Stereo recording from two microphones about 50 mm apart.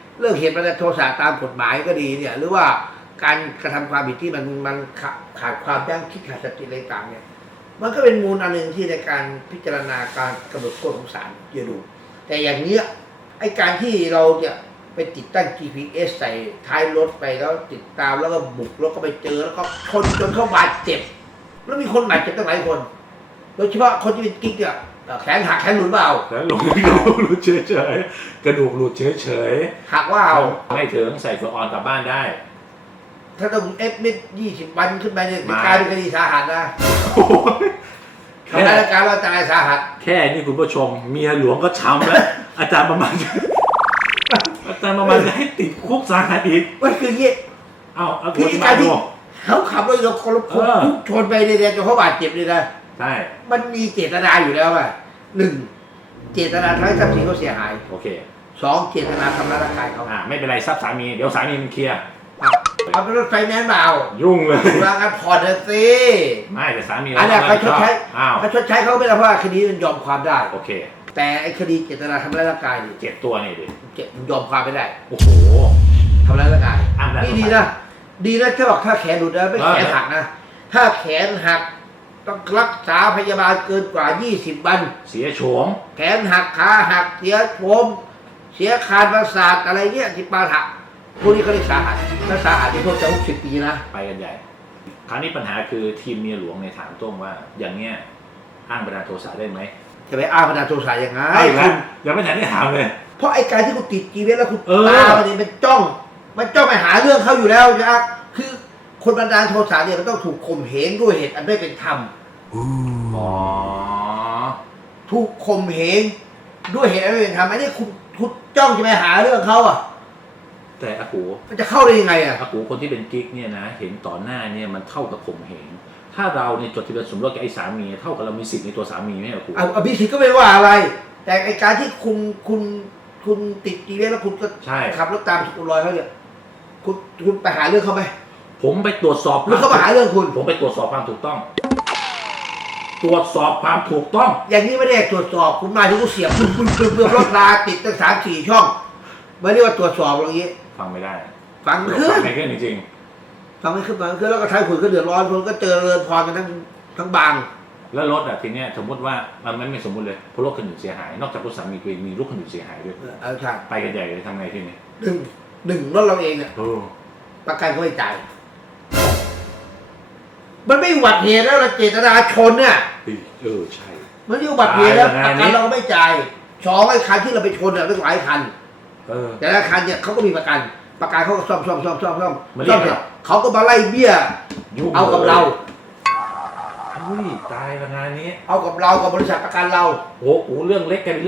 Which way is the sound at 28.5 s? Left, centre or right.
Centre.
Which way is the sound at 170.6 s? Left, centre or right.
Right.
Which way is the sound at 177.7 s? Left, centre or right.
Right.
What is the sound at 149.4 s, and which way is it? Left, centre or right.
Speech, right.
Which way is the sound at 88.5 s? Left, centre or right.
Right.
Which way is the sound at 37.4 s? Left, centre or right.
Left.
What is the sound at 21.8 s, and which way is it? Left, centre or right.
Speech, right.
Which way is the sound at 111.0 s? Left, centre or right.
Right.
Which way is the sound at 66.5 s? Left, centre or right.
Left.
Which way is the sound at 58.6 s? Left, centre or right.
Right.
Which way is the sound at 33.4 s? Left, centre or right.
Right.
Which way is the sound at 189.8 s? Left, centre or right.
Left.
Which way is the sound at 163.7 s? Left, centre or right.
Centre.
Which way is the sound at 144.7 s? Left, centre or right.
Right.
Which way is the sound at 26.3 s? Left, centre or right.
Centre.